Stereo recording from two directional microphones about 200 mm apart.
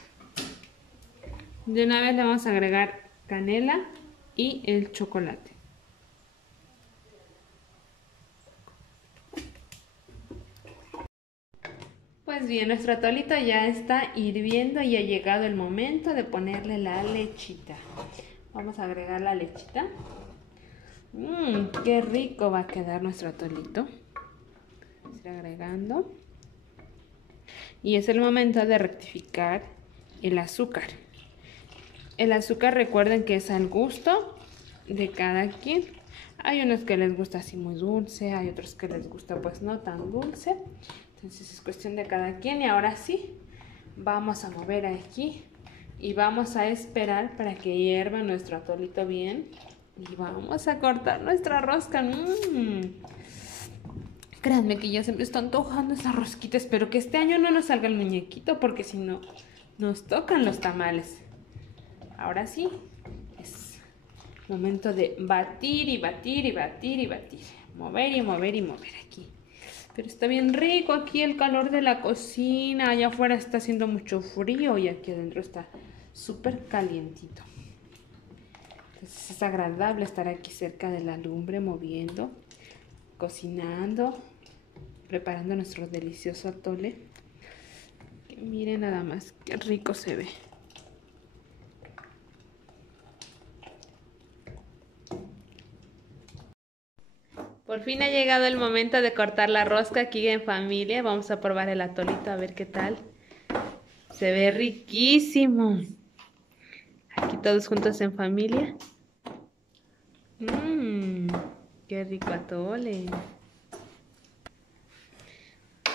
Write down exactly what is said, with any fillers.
De una vez le vamos a agregar canela y el chocolate. Pues bien, nuestro atolito ya está hirviendo y ha llegado el momento de ponerle la lechita. Vamos a agregar la lechita. Mmm, qué rico va a quedar nuestro atolito. Vamos a ir agregando. Y es el momento de rectificar el azúcar. El azúcar, recuerden que es al gusto de cada quien. Hay unos que les gusta así muy dulce, hay otros que les gusta pues no tan dulce. Entonces es cuestión de cada quien. Y ahora sí, vamos a mover aquí y vamos a esperar para que hierva nuestro atolito bien. Y vamos a cortar nuestra rosca. Mmm. Créanme que ya se me está antojando esa rosquita. Espero que este año no nos salga el muñequito, porque si no, nos tocan los tamales. Ahora sí, es momento de batir y batir y batir y batir. Mover y mover y mover aquí. Pero está bien rico aquí el calor de la cocina. Allá afuera está haciendo mucho frío y aquí adentro está súper calientito. Entonces es agradable estar aquí cerca de la lumbre moviendo, cocinando, preparando nuestro delicioso atole. Que miren nada más qué rico se ve. Por fin ha llegado el momento de cortar la rosca aquí en familia. Vamos a probar el atolito a ver qué tal. Se ve riquísimo. Aquí todos juntos en familia. Mmm, qué rico atole.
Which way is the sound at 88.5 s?
50° left (ahead or behind).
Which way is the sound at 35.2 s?
55° left (ahead or behind).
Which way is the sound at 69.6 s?
55° left (ahead or behind).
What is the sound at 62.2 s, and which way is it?
A woman's voice, 45° left (ahead or behind).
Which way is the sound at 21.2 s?
40° left (ahead or behind).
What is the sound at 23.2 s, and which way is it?
A woman's voice, 50° left (ahead or behind).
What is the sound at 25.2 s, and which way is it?
A woman's voice, 50° left (ahead or behind).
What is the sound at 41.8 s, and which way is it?
A woman's voice, 50° left (ahead or behind).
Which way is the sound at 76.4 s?
45° left (ahead or behind).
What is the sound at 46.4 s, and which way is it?
A woman's voice, 50° left (ahead or behind).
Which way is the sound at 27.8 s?
55° left (ahead or behind).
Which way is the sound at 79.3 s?
40° left (ahead or behind).